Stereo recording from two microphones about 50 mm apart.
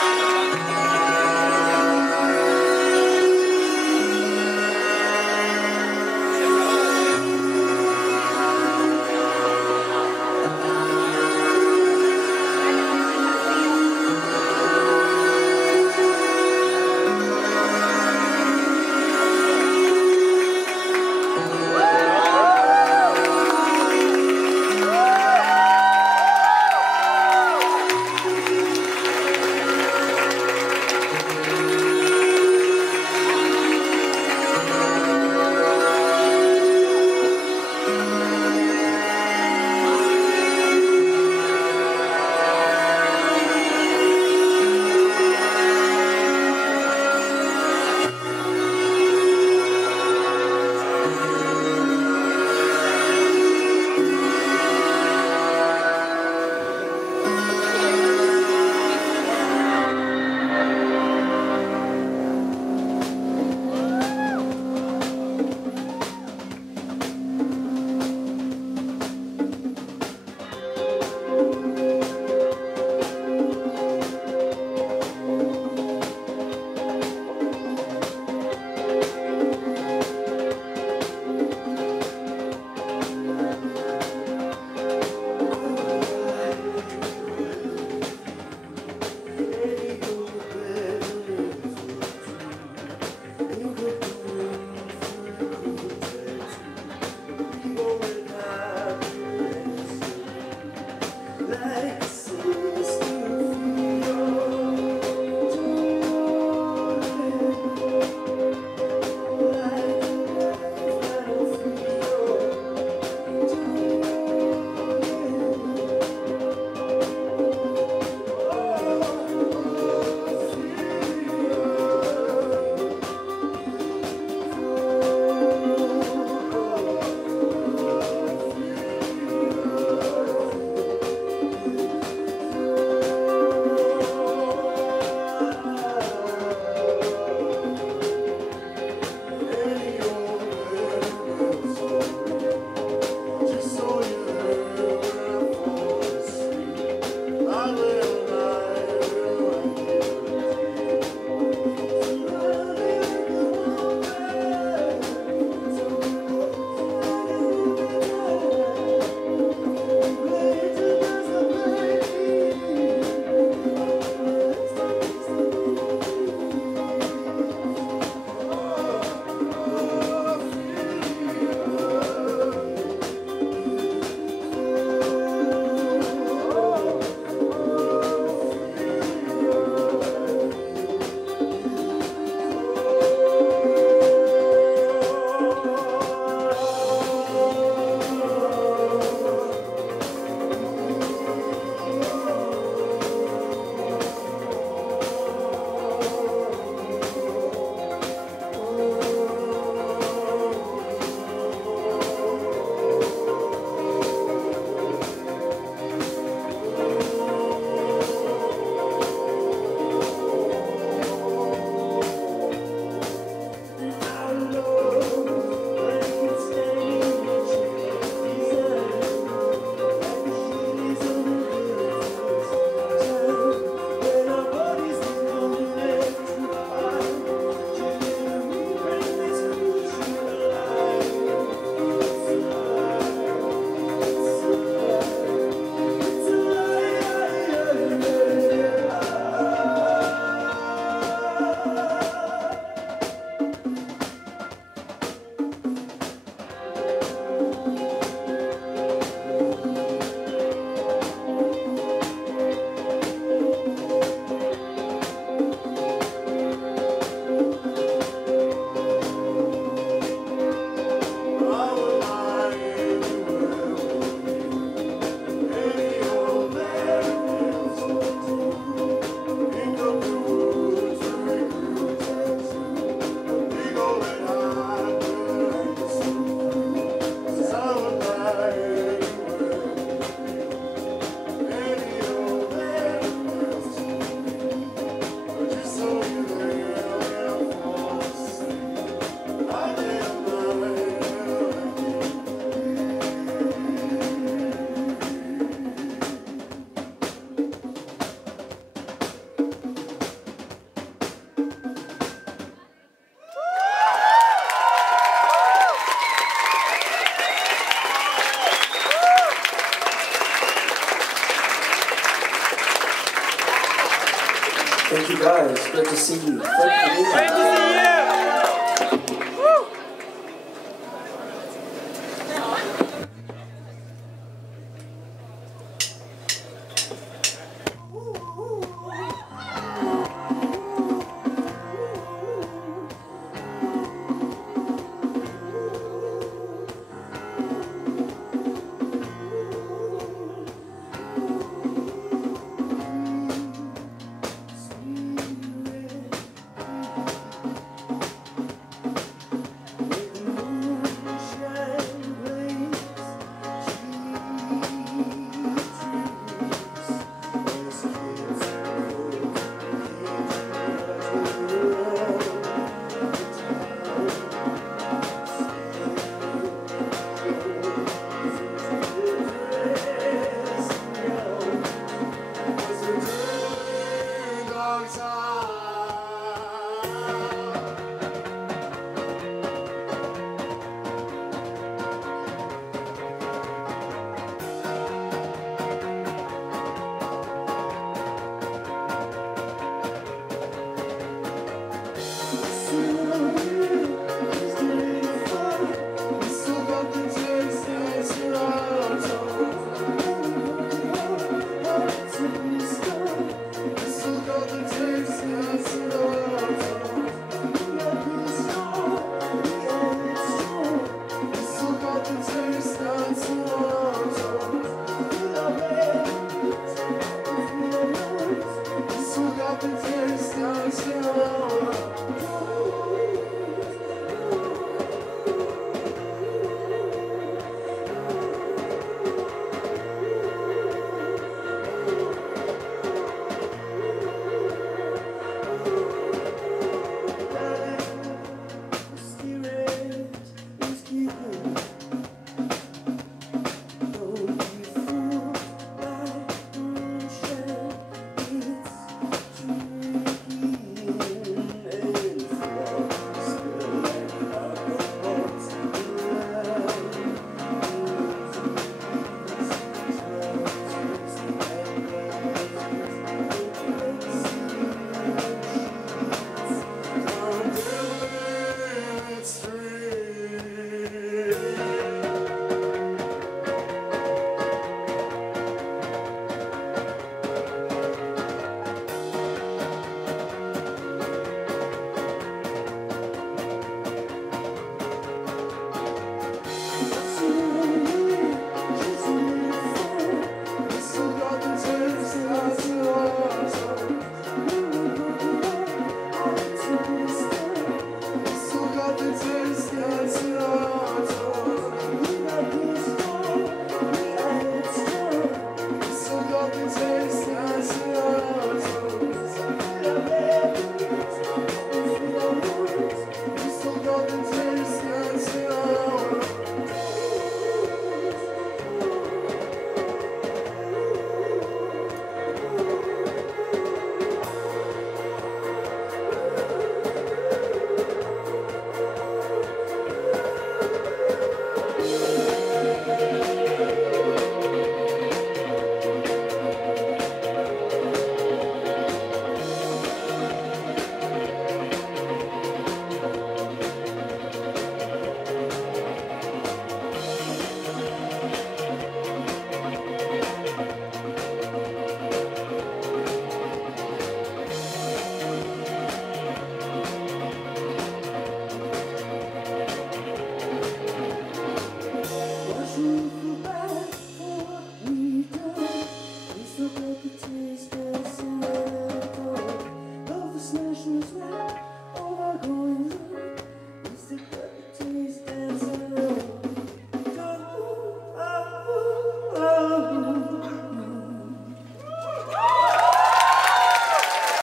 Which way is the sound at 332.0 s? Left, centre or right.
Centre.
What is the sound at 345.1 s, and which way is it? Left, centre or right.
Music, centre.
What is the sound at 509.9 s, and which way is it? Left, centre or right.
Music, centre.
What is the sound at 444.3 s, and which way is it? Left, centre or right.
Music, centre.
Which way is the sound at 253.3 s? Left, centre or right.
Right.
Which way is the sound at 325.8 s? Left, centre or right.
Centre.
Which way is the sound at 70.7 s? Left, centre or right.
Centre.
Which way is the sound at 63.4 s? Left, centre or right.
Centre.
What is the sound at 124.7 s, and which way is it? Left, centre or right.
Music, centre.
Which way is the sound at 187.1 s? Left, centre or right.
Centre.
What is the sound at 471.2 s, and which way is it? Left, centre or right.
Music, centre.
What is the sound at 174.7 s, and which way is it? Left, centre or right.
Music, centre.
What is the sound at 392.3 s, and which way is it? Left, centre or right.
Music, centre.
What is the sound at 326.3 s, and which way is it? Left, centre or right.
Tick-tock, centre.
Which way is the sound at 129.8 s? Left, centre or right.
Centre.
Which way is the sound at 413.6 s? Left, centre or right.
Centre.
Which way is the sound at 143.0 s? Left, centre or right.
Centre.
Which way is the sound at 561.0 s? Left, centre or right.
Centre.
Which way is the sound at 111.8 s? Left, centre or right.
Centre.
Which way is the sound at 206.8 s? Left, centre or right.
Centre.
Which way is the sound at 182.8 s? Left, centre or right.
Centre.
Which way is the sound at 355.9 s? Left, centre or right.
Centre.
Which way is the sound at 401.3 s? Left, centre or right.
Centre.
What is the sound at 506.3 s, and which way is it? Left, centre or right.
Music, centre.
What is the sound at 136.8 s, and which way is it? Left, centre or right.
Music, centre.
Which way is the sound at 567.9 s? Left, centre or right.
Centre.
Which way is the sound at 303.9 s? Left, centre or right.
Centre.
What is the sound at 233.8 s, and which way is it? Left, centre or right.
Music, centre.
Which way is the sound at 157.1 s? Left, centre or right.
Centre.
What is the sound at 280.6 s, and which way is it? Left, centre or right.
Music, centre.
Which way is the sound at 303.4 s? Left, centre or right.
Centre.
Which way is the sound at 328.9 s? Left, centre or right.
Centre.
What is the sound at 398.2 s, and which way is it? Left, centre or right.
Music, centre.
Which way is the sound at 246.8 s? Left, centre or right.
Centre.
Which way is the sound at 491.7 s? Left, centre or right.
Centre.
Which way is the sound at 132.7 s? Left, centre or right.
Centre.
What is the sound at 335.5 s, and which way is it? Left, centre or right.
Music, centre.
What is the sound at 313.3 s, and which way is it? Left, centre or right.
Applause, centre.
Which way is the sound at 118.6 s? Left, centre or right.
Centre.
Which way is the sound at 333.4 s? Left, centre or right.
Centre.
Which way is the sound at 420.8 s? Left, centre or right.
Centre.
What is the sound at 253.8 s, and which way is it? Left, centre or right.
Music, centre.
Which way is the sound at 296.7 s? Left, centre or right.
Centre.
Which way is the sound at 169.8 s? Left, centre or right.
Centre.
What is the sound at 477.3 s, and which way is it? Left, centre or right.
Music, centre.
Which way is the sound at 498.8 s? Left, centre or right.
Centre.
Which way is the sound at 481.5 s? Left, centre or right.
Centre.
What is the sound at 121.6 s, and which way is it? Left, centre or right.
Music, centre.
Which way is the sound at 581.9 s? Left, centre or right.
Centre.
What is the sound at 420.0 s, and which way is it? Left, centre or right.
Music, centre.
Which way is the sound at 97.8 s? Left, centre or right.
Centre.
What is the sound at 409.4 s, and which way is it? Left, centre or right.
Music, centre.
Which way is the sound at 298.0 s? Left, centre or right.
Centre.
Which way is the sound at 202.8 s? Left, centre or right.
Centre.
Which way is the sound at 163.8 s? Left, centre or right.
Centre.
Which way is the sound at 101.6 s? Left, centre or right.
Centre.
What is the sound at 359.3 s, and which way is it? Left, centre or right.
Music, centre.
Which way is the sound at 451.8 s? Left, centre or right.
Centre.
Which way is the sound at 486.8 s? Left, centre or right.
Centre.